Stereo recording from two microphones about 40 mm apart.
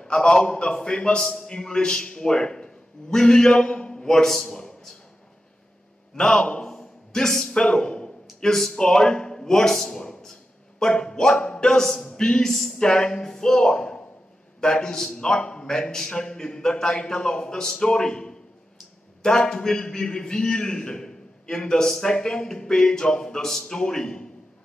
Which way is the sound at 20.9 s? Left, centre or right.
Centre.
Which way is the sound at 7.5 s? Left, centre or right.
Left.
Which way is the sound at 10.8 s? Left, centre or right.
Left.